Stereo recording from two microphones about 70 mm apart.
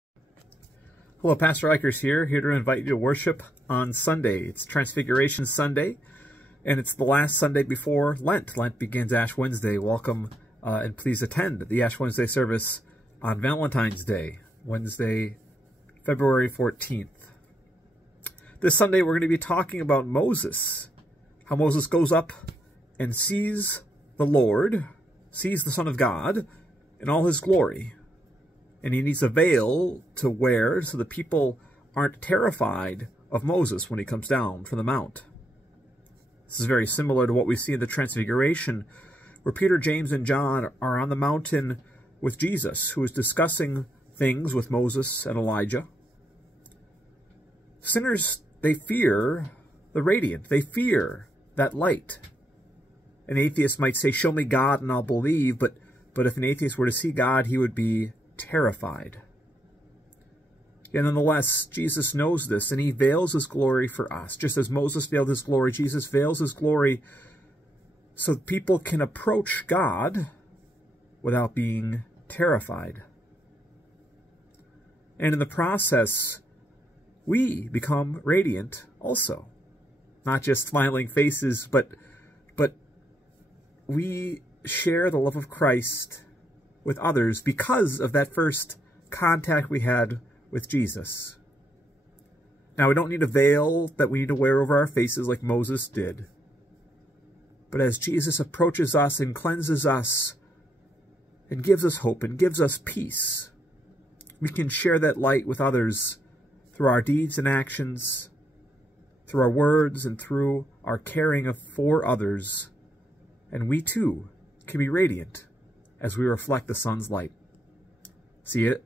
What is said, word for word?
Hello, Pastor Eichers here, here to invite you to worship on Sunday. It's Transfiguration Sunday, and it's the last Sunday before Lent. Lent begins Ash Wednesday. Welcome, uh, and please attend the Ash Wednesday service on Valentine's Day, Wednesday, February fourteenth. This Sunday, we're going to be talking about Moses, how Moses goes up and sees the Lord, sees the Son of God in all his glory. And he needs a veil to wear so the people aren't terrified of Moses when he comes down from the mount. This is very similar to what we see in the Transfiguration, where Peter, James, and John are on the mountain with Jesus, who is discussing things with Moses and Elijah. Sinners, they fear the radiant. They fear that light. An atheist might say, show me God and I'll believe, but, but if an atheist were to see God, he would be terrified. Yet nonetheless, Jesus knows this, and he veils his glory for us. Just as Moses veiled his glory, Jesus veils his glory so people can approach God without being terrified. And in the process, we become radiant also. Not just smiling faces, but, but we share the love of Christ with others because of that first contact we had with Jesus. Now, we don't need a veil that we need to wear over our faces like Moses did. But as Jesus approaches us and cleanses us and gives us hope and gives us peace, we can share that light with others through our deeds and actions, through our words, and through our caring for others. And we too can be radiant as we reflect the sun's light. See it?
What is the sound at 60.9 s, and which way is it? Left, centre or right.
Speech, left.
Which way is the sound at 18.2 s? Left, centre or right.
Left.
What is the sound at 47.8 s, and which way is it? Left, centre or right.
Speech, left.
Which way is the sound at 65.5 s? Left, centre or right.
Left.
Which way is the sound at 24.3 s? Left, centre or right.
Centre.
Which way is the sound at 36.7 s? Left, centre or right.
Left.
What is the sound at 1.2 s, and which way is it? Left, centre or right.
Speech, left.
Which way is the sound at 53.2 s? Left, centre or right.
Left.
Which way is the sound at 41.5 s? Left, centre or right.
Left.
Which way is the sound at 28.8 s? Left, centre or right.
Left.